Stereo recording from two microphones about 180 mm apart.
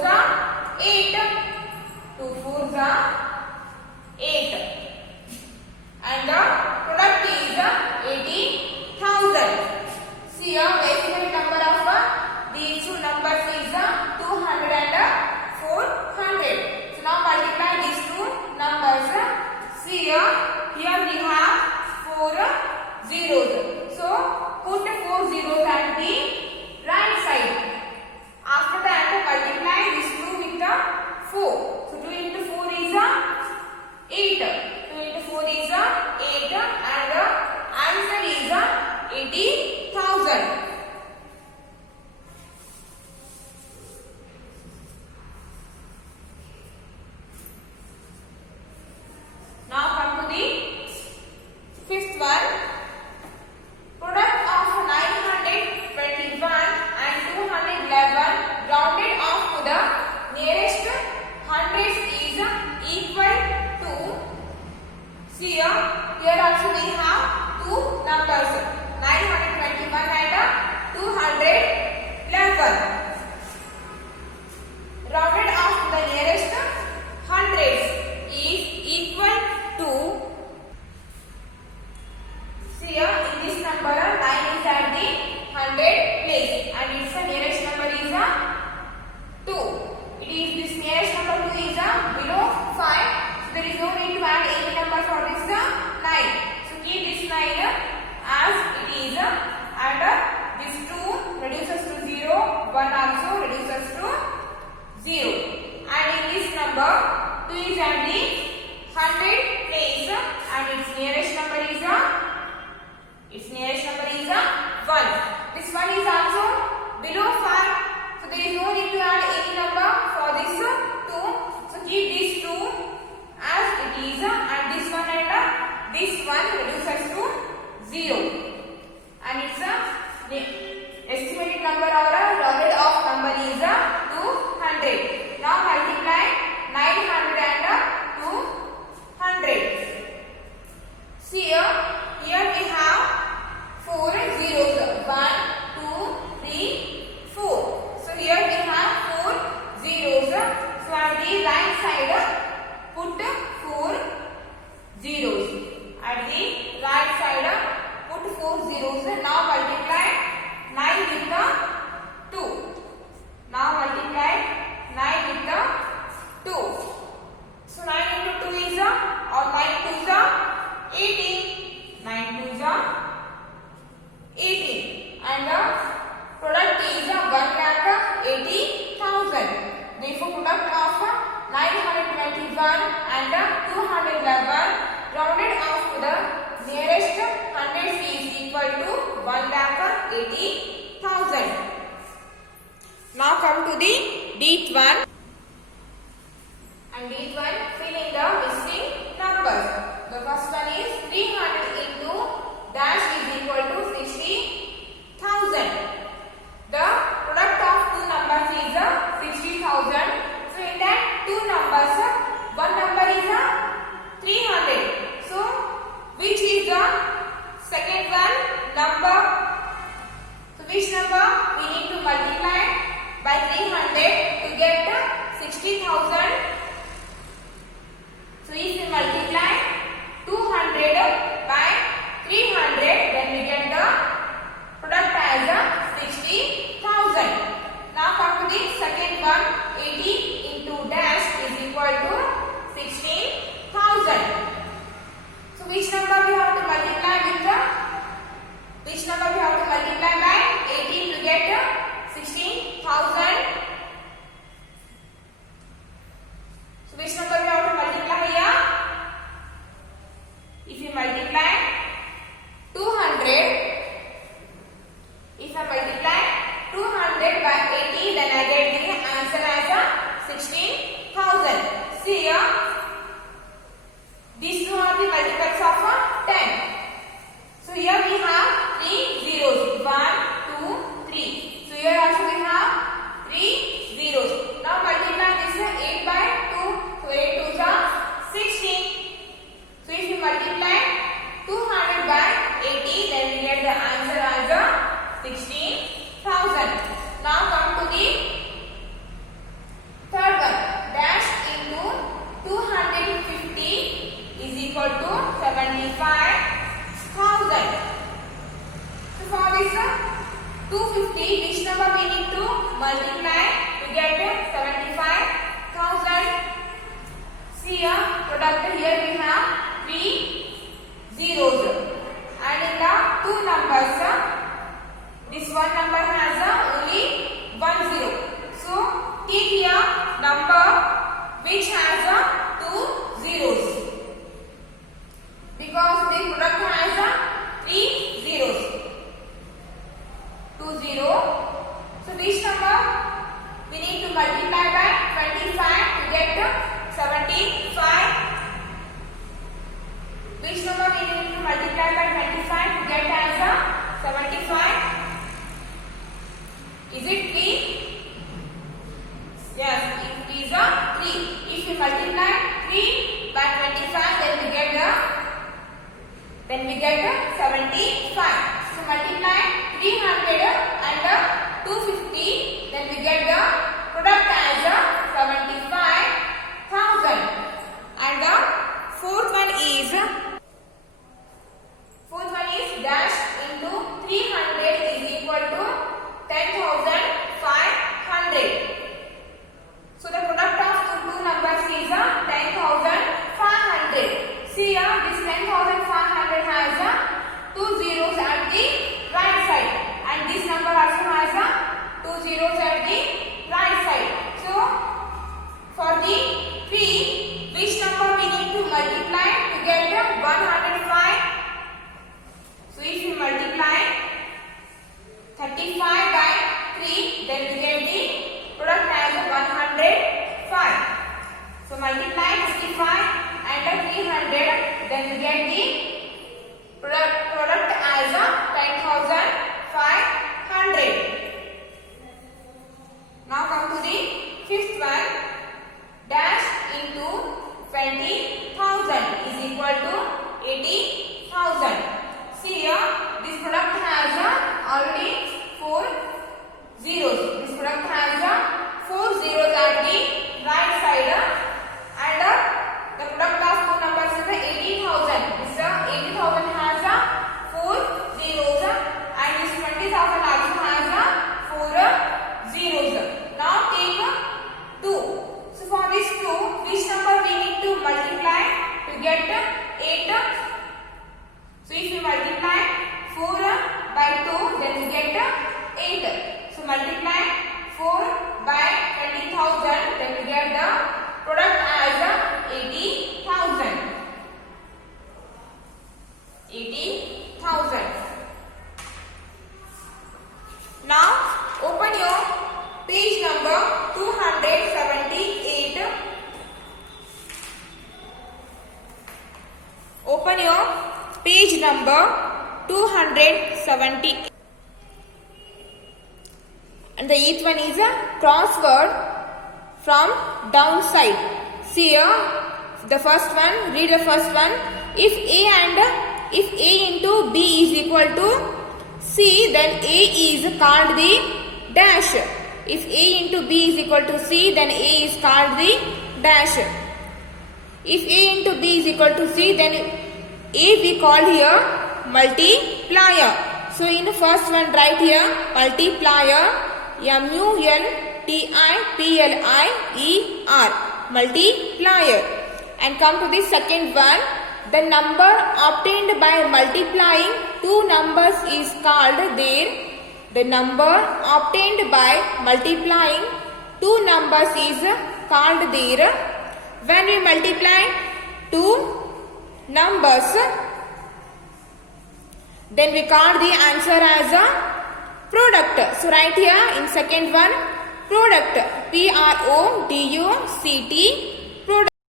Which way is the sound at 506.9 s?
40° left (ahead or behind).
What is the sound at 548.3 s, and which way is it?
A woman's voice, 40° left (ahead or behind).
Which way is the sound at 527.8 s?
40° left (ahead or behind).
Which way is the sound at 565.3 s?
40° left (ahead or behind).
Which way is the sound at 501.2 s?
45° left (ahead or behind).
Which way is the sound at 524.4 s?
40° left (ahead or behind).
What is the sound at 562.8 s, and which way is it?
A woman's voice, 40° left (ahead or behind).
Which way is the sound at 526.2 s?
40° left (ahead or behind).